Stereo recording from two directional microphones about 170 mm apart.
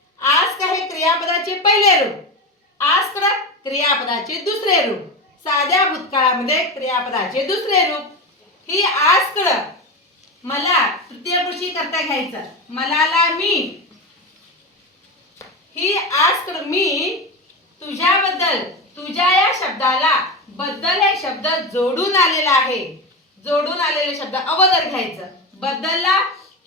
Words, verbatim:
Ask आहे क्रियापदाचे पहिले रूप, आस्क्ड क्रियापदाचे दुसरे रूप, साध्या भूतकाळामध्ये क्रियापदाचे दुसरे रूप. ही आस्क्ड मला तृतीय पुरुषी करता घ्यायचं, मलाला मी. ही आस्क्ड मी तुझ्याबद्दल, तुझ्या या शब्दाला बद्दल हे शब्द जोडून आलेला आहे. जोडून आलेले शब्द अगोदर घ्यायचं. बद्दलला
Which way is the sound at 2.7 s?
20° left (ahead or behind).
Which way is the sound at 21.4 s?
20° left (ahead or behind).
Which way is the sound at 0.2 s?
20° left (ahead or behind).